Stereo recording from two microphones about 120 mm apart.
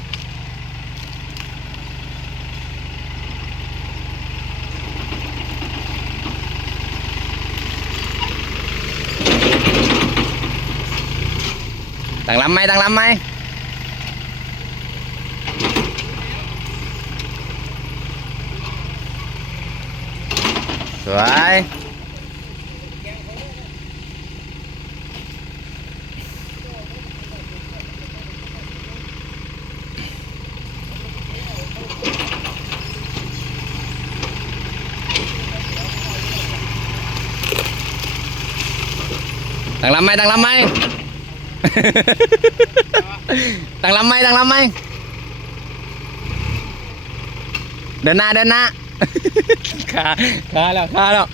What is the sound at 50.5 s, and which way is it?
Speech, 55° right (ahead or behind).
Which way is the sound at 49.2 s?
35° right (ahead or behind).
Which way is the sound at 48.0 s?
35° right (ahead or behind).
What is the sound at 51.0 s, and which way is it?
Speech, 40° right (ahead or behind).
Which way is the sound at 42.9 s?
30° right (ahead or behind).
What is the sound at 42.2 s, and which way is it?
Vehicle, 15° right (ahead or behind).